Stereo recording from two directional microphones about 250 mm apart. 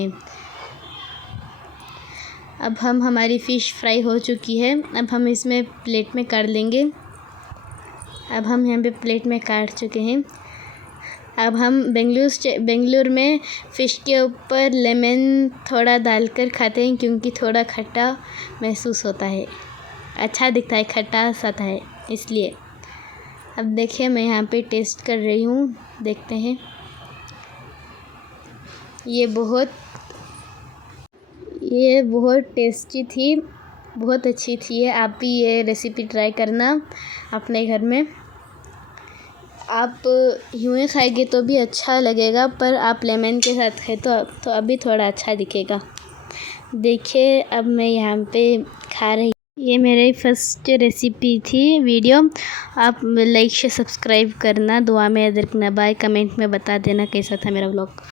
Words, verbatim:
अब हम हमारी फ़िश फ्राई हो चुकी है। अब हम इसमें प्लेट में काट लेंगे। अब हम यहाँ पे प्लेट में काट चुके हैं। अब हम बेंगलुरु बेंगलुरु में फ़िश के ऊपर लेमन थोड़ा डालकर खाते हैं, क्योंकि थोड़ा खट्टा महसूस होता है, अच्छा दिखता है, खट्टास आता है इसलिए। अब देखिए मैं यहाँ पे टेस्ट कर रही हूँ, देखते हैं। ये बहुत ये बहुत टेस्टी थी, बहुत अच्छी थी ये। आप भी ये रेसिपी ट्राई करना अपने घर में। आप यूँ ही खाएंगे तो भी अच्छा लगेगा, पर आप लेमन के साथ खाए तो तो अभी थोड़ा अच्छा दिखेगा। देखिए अब मैं यहाँ पे खा रही। ये मेरी फर्स्ट रेसिपी थी वीडियो। आप लाइक से सब्सक्राइब करना, दुआ में याद रखना। बाय। कमेंट में बता देना कैसा था मेरा व्लॉग।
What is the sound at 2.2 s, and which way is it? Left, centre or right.
Speech, left.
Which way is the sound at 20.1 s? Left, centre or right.
Centre.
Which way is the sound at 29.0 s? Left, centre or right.
Centre.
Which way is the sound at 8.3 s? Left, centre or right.
Left.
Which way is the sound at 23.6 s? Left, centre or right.
Left.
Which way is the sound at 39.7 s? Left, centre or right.
Centre.